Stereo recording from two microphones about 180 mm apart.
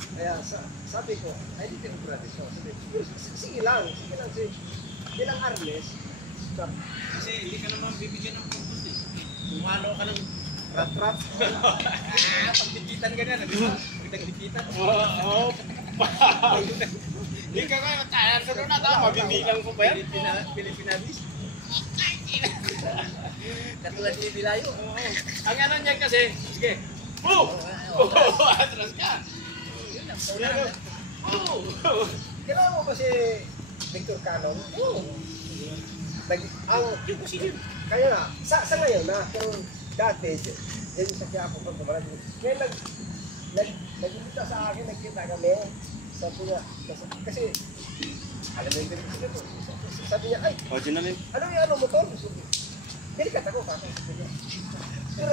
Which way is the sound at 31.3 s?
60° right (ahead or behind).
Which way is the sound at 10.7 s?
55° right (ahead or behind).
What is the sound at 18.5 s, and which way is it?
Speech, 55° right (ahead or behind).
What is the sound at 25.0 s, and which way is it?
Speech, 55° right (ahead or behind).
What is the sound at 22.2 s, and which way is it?
Children playing, 55° right (ahead or behind).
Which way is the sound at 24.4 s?
75° right (ahead or behind).